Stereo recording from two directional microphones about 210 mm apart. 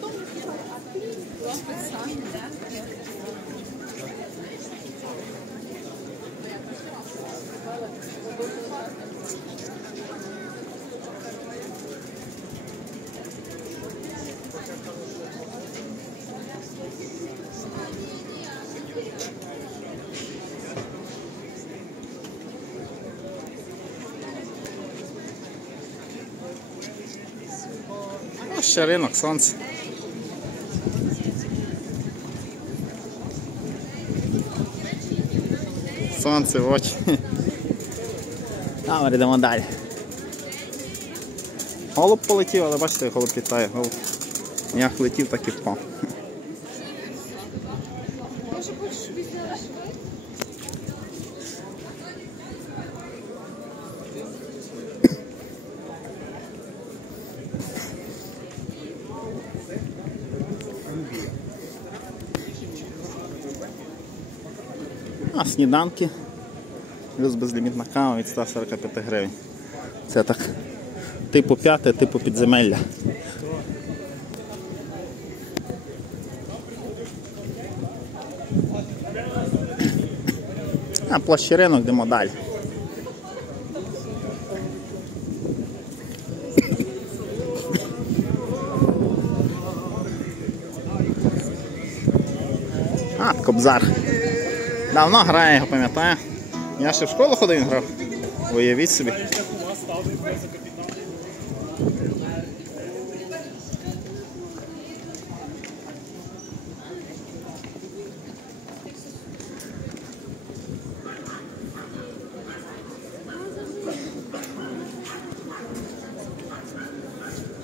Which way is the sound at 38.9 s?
30° left (ahead or behind).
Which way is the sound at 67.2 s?
15° left (ahead or behind).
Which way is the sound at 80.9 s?
20° left (ahead or behind).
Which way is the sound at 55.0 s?
15° left (ahead or behind).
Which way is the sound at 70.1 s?
20° left (ahead or behind).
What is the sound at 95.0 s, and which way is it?
Speech, 10° left (ahead or behind).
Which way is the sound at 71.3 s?
30° left (ahead or behind).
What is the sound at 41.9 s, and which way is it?
Speech, 15° left (ahead or behind).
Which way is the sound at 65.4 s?
25° left (ahead or behind).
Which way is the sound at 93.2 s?
15° left (ahead or behind).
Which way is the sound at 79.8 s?
20° left (ahead or behind).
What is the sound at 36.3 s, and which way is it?
Speech, 5° left (ahead or behind).